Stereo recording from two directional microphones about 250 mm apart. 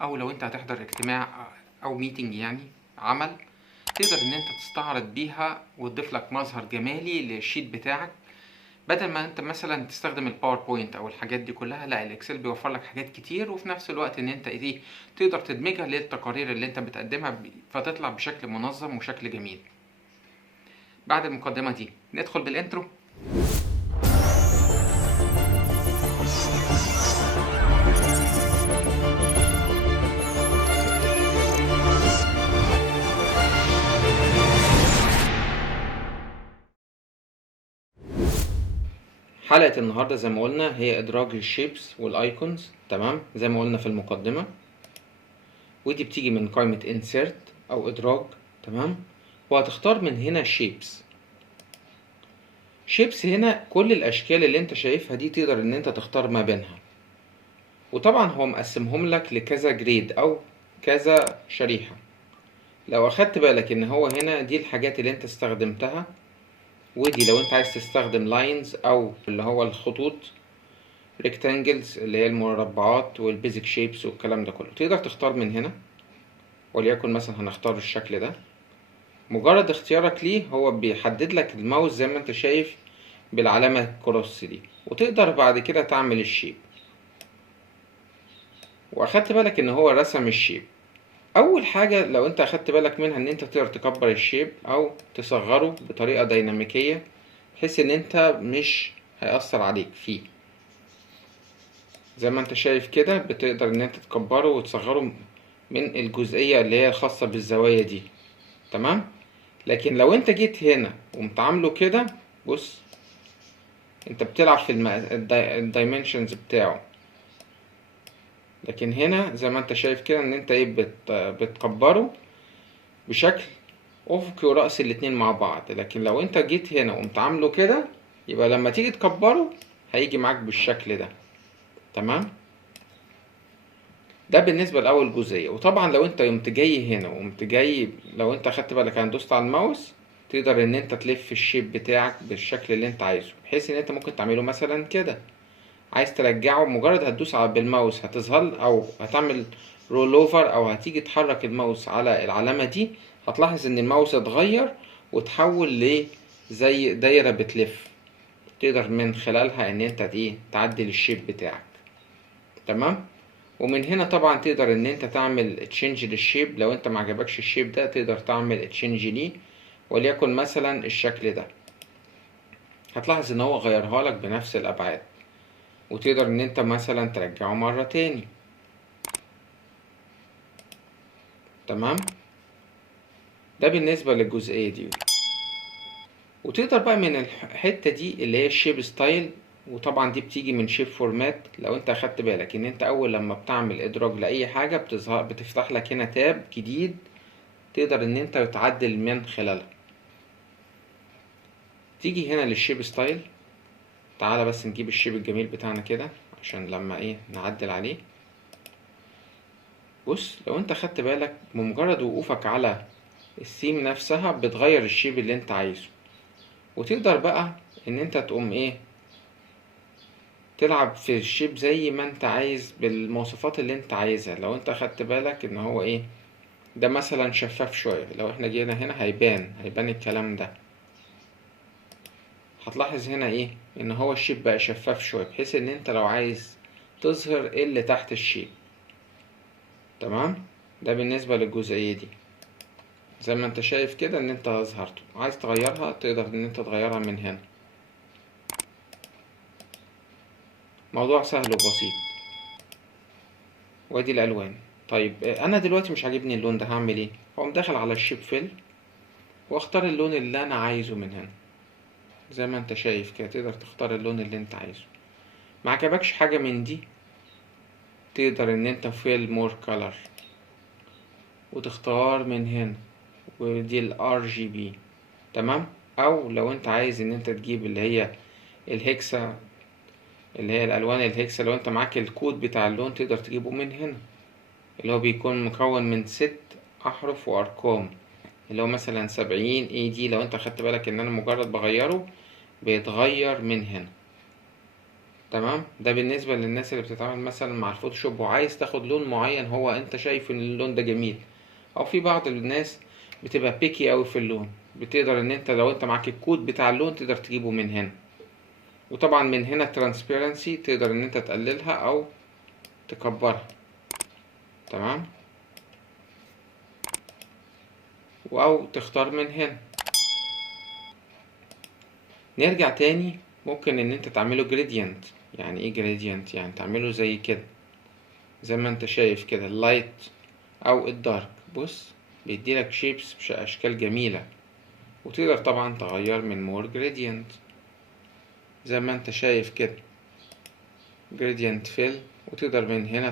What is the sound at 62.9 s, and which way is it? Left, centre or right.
Speech, left.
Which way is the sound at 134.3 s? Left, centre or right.
Left.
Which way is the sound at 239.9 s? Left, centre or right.
Left.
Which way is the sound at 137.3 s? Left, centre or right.
Left.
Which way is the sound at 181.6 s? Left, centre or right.
Left.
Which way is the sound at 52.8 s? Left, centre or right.
Left.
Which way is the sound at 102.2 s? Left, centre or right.
Left.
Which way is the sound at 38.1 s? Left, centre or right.
Centre.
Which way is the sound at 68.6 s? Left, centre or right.
Left.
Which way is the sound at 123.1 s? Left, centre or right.
Left.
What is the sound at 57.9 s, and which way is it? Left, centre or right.
Speech, left.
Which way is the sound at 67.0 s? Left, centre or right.
Centre.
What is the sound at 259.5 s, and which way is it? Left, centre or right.
Speech, left.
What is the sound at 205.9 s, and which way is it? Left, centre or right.
Speech, left.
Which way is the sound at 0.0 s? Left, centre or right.
Centre.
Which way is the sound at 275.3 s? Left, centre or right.
Left.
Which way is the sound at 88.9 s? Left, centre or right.
Left.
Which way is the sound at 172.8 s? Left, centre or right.
Left.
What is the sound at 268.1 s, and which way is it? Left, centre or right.
Speech, left.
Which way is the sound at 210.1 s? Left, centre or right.
Left.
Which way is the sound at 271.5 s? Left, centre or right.
Left.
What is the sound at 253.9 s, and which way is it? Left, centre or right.
Speech, left.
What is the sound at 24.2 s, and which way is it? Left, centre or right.
Music, centre.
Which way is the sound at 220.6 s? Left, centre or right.
Left.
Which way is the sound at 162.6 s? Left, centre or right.
Left.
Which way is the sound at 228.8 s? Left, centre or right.
Left.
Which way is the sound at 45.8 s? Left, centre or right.
Left.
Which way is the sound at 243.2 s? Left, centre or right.
Left.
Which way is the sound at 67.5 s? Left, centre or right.
Left.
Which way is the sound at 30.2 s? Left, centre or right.
Centre.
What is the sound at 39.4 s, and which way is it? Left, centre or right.
Speech, left.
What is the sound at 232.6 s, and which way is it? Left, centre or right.
Speech, left.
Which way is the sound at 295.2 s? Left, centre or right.
Left.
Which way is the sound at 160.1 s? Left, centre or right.
Left.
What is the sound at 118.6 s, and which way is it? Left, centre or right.
Speech, left.